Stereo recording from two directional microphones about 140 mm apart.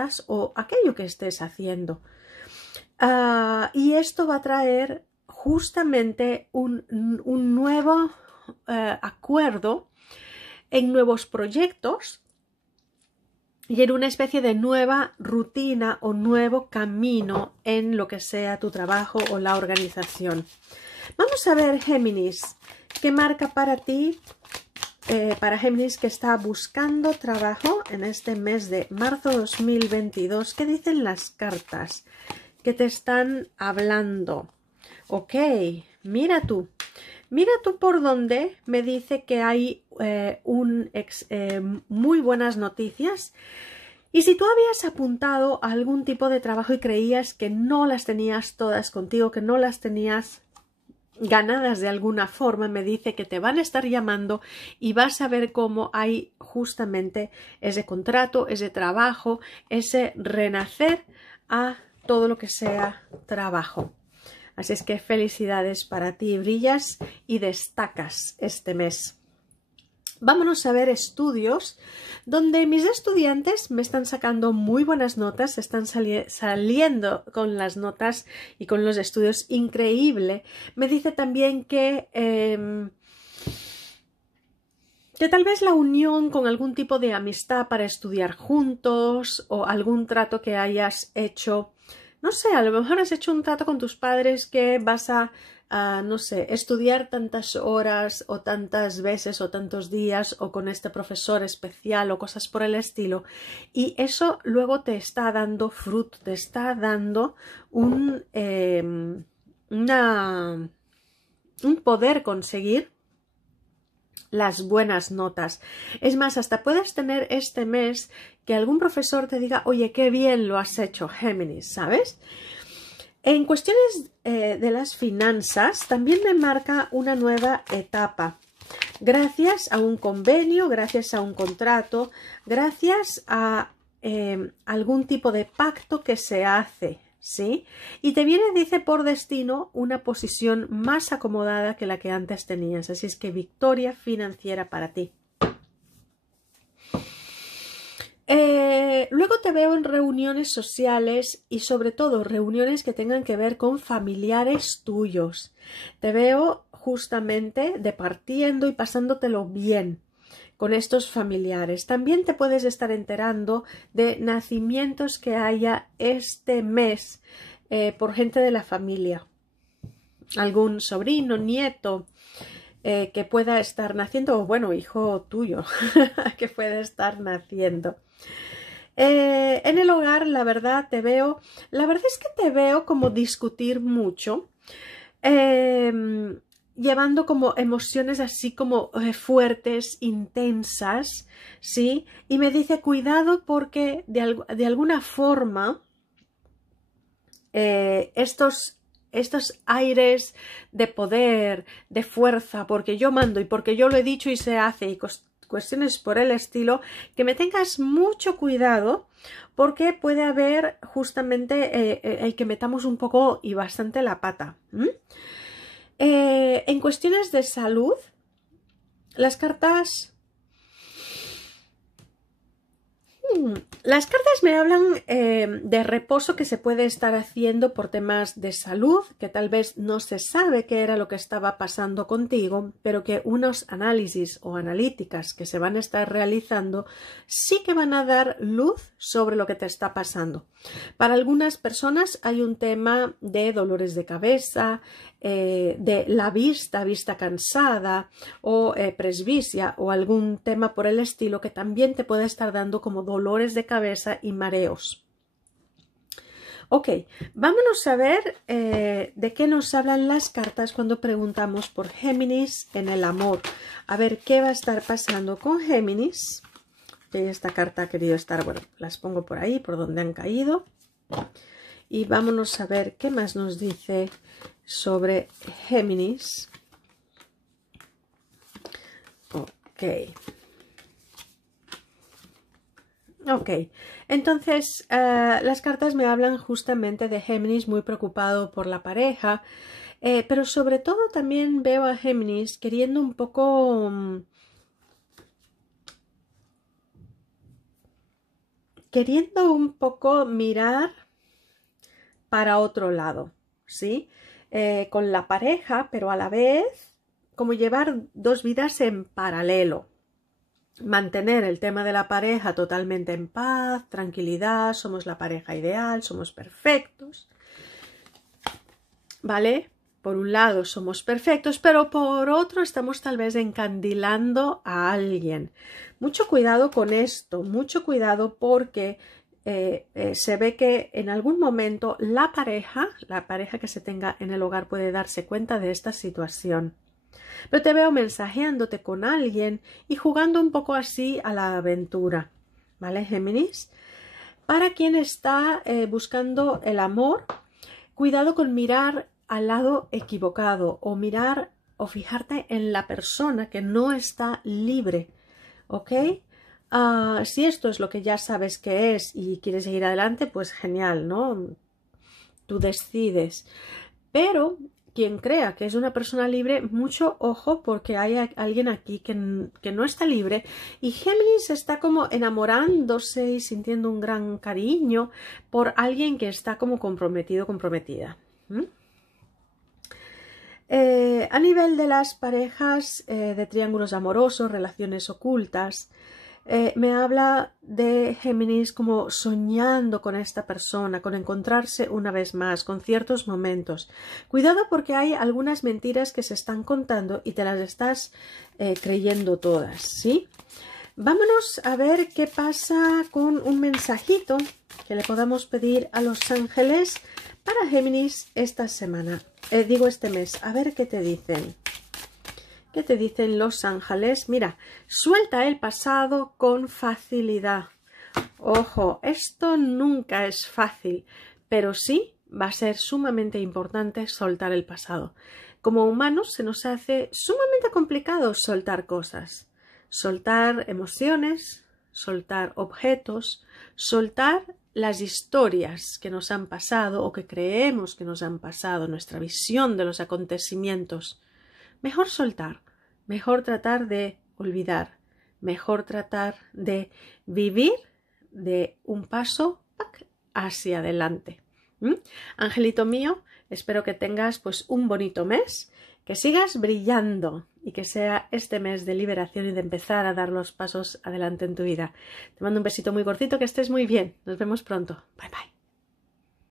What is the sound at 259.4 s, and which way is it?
Speech, 35° left (ahead or behind).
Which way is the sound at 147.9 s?
40° left (ahead or behind).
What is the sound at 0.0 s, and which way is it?
Speech, 20° left (ahead or behind).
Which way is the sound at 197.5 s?
20° left (ahead or behind).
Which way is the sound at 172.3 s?
30° left (ahead or behind).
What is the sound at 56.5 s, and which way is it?
A woman's voice, 15° left (ahead or behind).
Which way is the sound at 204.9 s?
15° left (ahead or behind).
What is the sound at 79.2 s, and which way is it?
Speech, 20° left (ahead or behind).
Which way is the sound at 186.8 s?
25° left (ahead or behind).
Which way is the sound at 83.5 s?
25° left (ahead or behind).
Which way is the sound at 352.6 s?
Centre (ahead or behind).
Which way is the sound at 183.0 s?
15° left (ahead or behind).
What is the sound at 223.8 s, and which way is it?
Speech, centre (ahead or behind).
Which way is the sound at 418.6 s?
20° left (ahead or behind).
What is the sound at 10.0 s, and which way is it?
Speech, 5° left (ahead or behind).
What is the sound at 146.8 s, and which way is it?
Hiss, 45° left (ahead or behind).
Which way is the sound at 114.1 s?
15° left (ahead or behind).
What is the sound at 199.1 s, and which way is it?
A woman's voice, 5° left (ahead or behind).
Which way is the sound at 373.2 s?
25° left (ahead or behind).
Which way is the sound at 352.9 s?
20° right (ahead or behind).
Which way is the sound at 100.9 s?
40° left (ahead or behind).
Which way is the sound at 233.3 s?
25° left (ahead or behind).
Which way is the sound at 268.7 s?
25° left (ahead or behind).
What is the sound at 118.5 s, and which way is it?
Speech, 15° left (ahead or behind).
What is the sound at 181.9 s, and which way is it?
Speech, 45° left (ahead or behind).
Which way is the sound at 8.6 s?
Centre (ahead or behind).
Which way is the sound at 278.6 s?
25° left (ahead or behind).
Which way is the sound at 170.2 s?
20° left (ahead or behind).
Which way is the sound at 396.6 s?
25° left (ahead or behind).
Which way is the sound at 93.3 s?
10° left (ahead or behind).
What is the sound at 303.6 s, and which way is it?
Speech, 20° left (ahead or behind).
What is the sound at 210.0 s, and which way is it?
Speech, 15° left (ahead or behind).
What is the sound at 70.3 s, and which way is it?
Speech, 30° left (ahead or behind).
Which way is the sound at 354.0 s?
25° left (ahead or behind).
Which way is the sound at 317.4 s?
30° left (ahead or behind).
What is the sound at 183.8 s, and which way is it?
Speech, 15° left (ahead or behind).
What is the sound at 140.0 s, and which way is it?
Speech, 20° left (ahead or behind).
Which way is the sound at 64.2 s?
25° left (ahead or behind).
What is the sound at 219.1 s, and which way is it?
Speech, 35° left (ahead or behind).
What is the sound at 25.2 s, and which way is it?
Speech, 20° left (ahead or behind).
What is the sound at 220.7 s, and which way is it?
Hiss, 40° left (ahead or behind).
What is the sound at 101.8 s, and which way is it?
Speech, 5° left (ahead or behind).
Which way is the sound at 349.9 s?
30° left (ahead or behind).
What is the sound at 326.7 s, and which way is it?
Speech, 25° left (ahead or behind).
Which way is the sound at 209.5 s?
15° left (ahead or behind).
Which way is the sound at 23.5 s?
20° left (ahead or behind).